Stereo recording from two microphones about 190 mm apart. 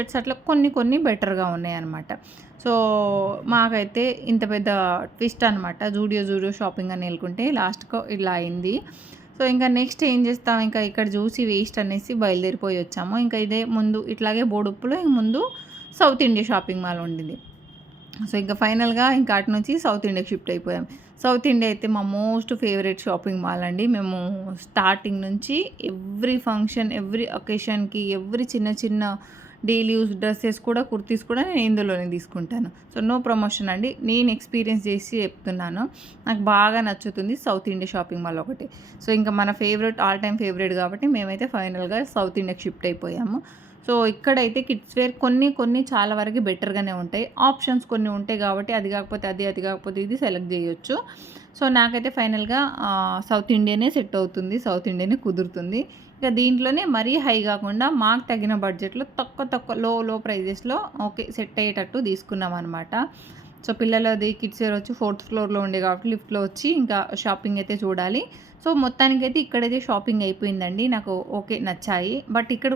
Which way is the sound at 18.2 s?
15° right (ahead or behind).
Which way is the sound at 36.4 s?
15° right (ahead or behind).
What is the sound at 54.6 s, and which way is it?
A woman's voice, 15° right (ahead or behind).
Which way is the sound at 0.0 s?
15° right (ahead or behind).